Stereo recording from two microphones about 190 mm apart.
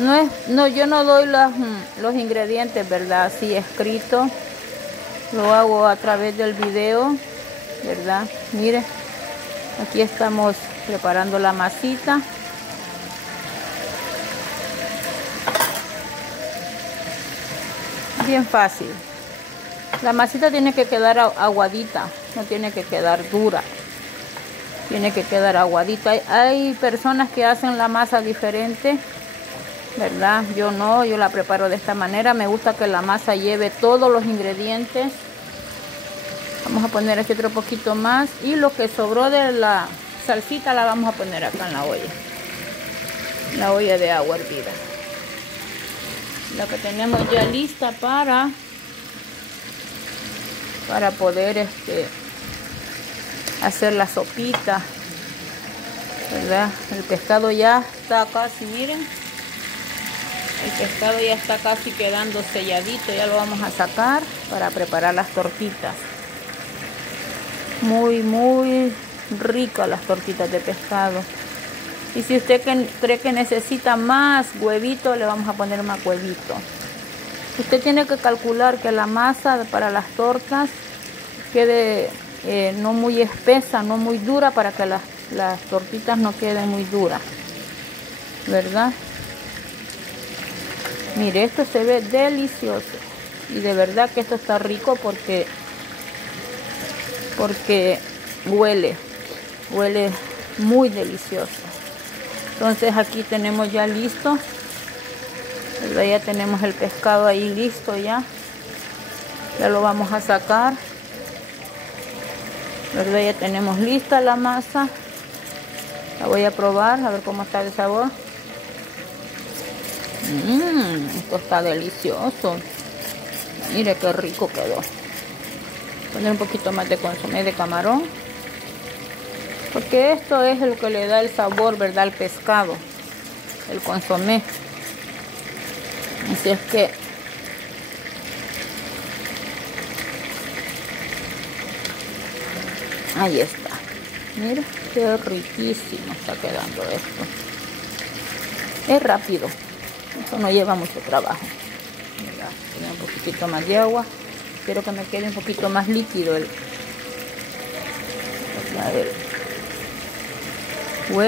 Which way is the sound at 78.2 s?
5° right (ahead or behind).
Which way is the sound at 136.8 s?
20° right (ahead or behind).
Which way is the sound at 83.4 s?
10° right (ahead or behind).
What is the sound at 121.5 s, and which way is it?
Speech, 15° right (ahead or behind).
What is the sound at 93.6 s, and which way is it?
Speech, 15° right (ahead or behind).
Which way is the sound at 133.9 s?
15° right (ahead or behind).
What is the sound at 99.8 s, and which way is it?
Speech, 10° right (ahead or behind).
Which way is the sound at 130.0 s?
15° right (ahead or behind).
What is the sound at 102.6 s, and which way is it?
Speech, 10° right (ahead or behind).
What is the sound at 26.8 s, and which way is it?
Speech, 5° right (ahead or behind).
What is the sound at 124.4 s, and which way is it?
Speech, 5° left (ahead or behind).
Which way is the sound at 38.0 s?
5° right (ahead or behind).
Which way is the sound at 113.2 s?
10° right (ahead or behind).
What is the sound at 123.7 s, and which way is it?
Speech, 15° right (ahead or behind).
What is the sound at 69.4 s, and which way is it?
Speech, 5° right (ahead or behind).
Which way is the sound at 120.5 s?
30° right (ahead or behind).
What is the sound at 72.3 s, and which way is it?
Speech, 5° right (ahead or behind).